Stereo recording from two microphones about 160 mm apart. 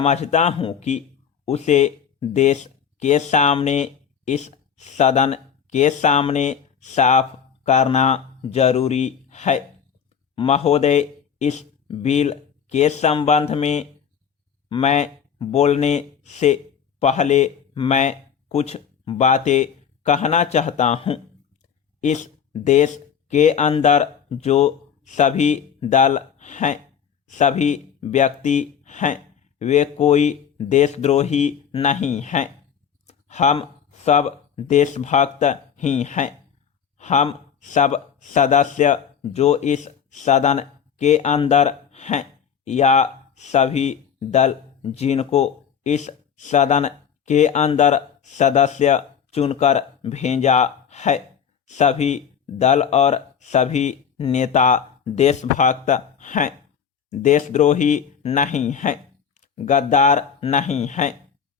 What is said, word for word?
समझता हूँ कि उसे देश के सामने, इस सदन के सामने साफ करना जरूरी है। महोदय, इस बिल के संबंध में मैं बोलने से पहले मैं कुछ बातें कहना चाहता हूँ। इस देश के अंदर जो सभी दल हैं, सभी व्यक्ति हैं, वे कोई देशद्रोही नहीं हैं। हम सब देशभक्त ही हैं। हम सब सदस्य जो इस सदन के अंदर हैं, या सभी दल जिनको इस सदन के अंदर सदस्य चुनकर भेजा है, सभी दल और सभी नेता देशभक्त हैं, देशद्रोही नहीं हैं, गद्दार नहीं हैं।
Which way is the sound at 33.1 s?
45° left (ahead or behind).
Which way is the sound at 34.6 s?
50° left (ahead or behind).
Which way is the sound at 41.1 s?
45° left (ahead or behind).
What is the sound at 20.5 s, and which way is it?
Speech, 45° left (ahead or behind).